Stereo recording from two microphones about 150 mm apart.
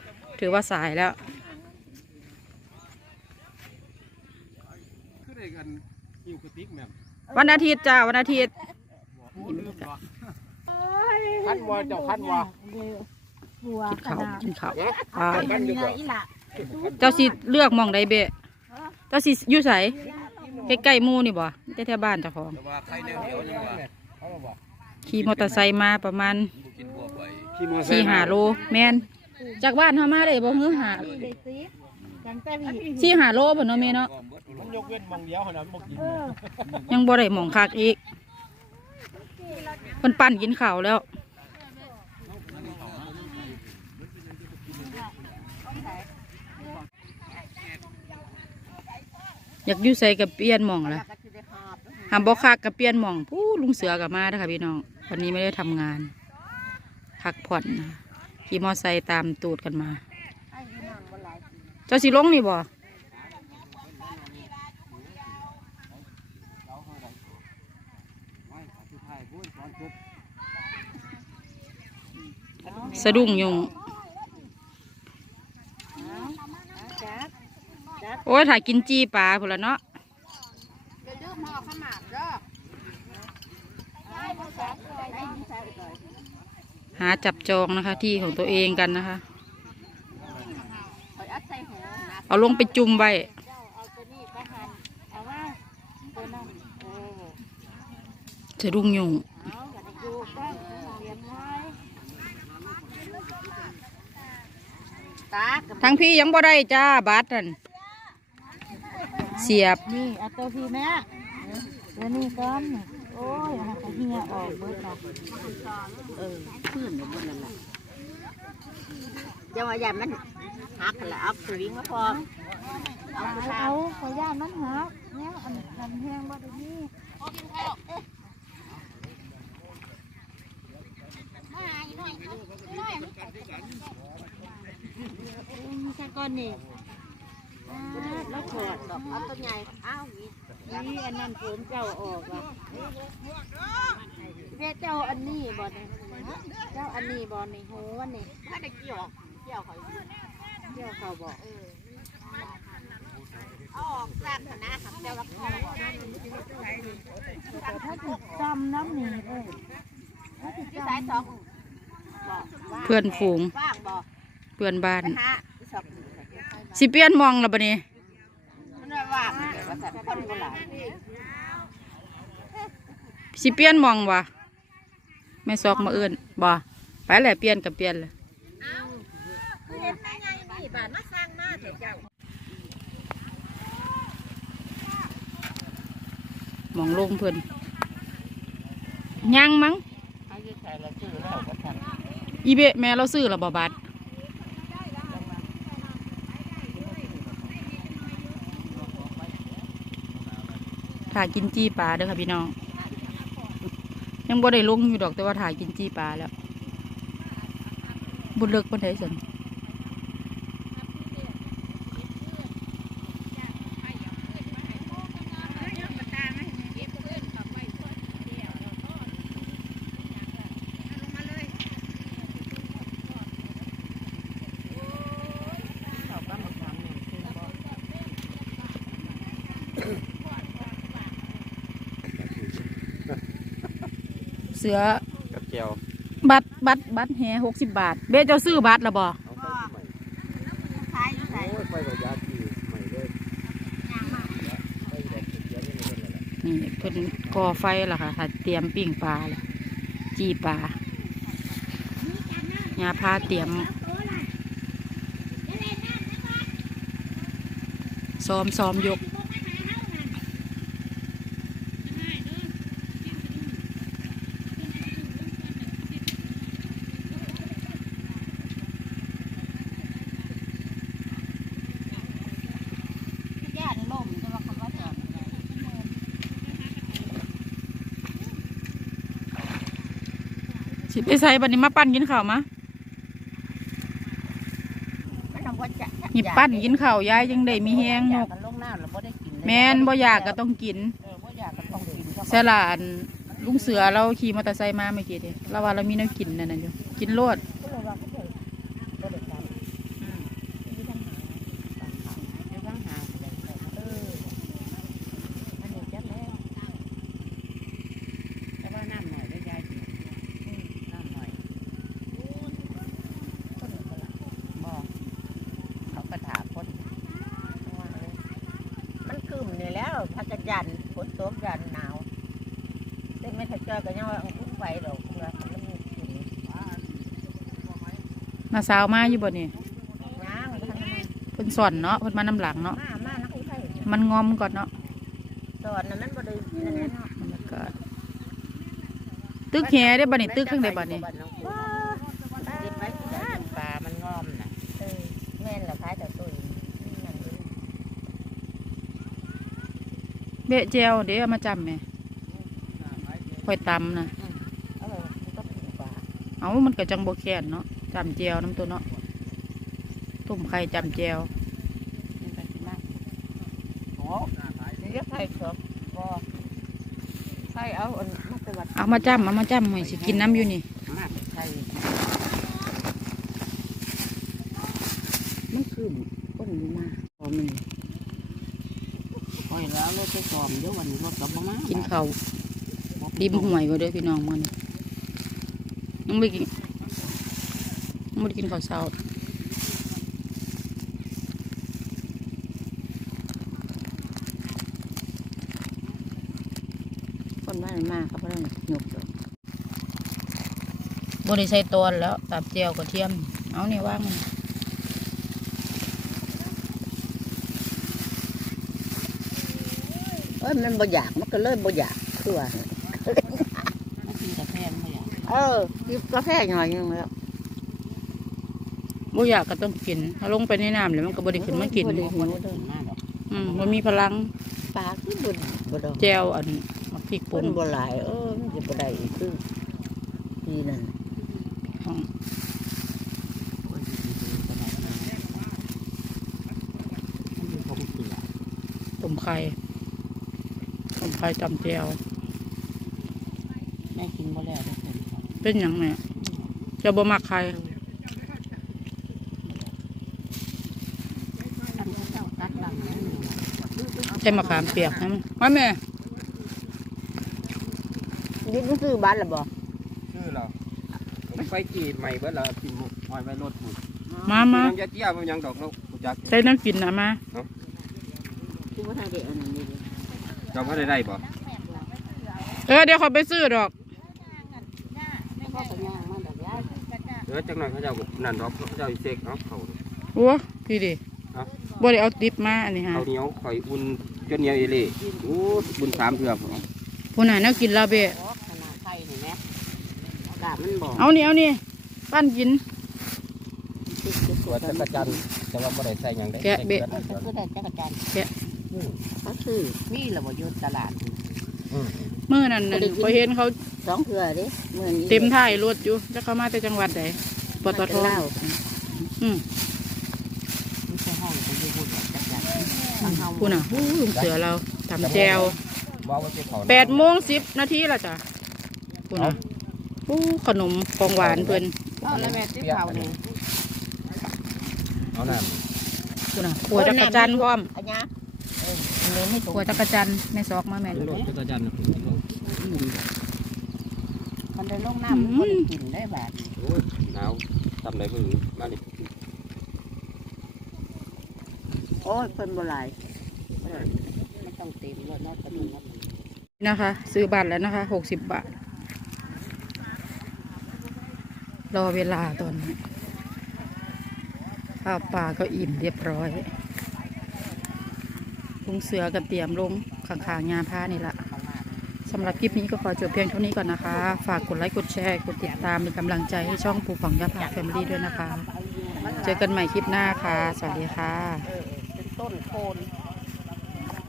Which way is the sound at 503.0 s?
10° right (ahead or behind).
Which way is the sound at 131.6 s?
35° right (ahead or behind).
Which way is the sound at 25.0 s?
5° right (ahead or behind).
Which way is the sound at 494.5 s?
20° left (ahead or behind).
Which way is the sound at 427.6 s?
45° left (ahead or behind).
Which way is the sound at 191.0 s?
20° right (ahead or behind).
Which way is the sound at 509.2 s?
5° right (ahead or behind).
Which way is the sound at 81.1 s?
15° left (ahead or behind).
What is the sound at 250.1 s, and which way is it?
Speech, 5° left (ahead or behind).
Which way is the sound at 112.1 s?
20° right (ahead or behind).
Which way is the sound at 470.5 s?
Centre (ahead or behind).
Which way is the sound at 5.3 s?
90° left.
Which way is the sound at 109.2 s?
Centre (ahead or behind).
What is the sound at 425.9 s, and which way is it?
Speech, 5° left (ahead or behind).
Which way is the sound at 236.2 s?
Centre (ahead or behind).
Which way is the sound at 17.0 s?
Centre (ahead or behind).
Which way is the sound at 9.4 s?
Centre (ahead or behind).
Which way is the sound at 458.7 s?
15° left (ahead or behind).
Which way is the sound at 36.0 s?
25° right (ahead or behind).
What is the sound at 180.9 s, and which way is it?
Vehicle, 90° right.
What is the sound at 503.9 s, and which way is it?
Speech, 25° left (ahead or behind).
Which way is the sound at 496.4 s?
Centre (ahead or behind).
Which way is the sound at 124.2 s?
30° right (ahead or behind).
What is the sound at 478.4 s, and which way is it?
Speech, 10° left (ahead or behind).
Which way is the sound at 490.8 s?
5° right (ahead or behind).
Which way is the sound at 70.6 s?
75° left (ahead or behind).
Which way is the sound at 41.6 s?
25° right (ahead or behind).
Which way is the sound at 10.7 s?
90° left.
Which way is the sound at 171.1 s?
90° right.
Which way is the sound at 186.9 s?
5° right (ahead or behind).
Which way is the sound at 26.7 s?
90° right.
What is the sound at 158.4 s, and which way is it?
Speech, 30° right (ahead or behind).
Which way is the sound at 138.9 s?
25° left (ahead or behind).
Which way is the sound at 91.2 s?
5° left (ahead or behind).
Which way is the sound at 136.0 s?
40° right (ahead or behind).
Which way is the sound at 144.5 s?
30° right (ahead or behind).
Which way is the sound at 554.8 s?
Centre (ahead or behind).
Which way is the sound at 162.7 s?
Centre (ahead or behind).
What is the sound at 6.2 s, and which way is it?
Cricket, 55° left (ahead or behind).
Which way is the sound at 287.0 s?
5° left (ahead or behind).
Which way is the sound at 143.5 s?
45° left (ahead or behind).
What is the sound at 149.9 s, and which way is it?
Speech, 90° right.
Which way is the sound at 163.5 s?
30° right (ahead or behind).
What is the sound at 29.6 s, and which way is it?
Speech, 35° right (ahead or behind).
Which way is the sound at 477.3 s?
10° left (ahead or behind).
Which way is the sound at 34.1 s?
85° right.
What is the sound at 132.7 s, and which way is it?
Speech, 30° right (ahead or behind).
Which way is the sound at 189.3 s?
5° left (ahead or behind).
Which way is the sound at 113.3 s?
10° right (ahead or behind).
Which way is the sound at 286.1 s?
Centre (ahead or behind).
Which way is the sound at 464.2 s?
5° left (ahead or behind).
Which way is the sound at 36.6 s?
40° right (ahead or behind).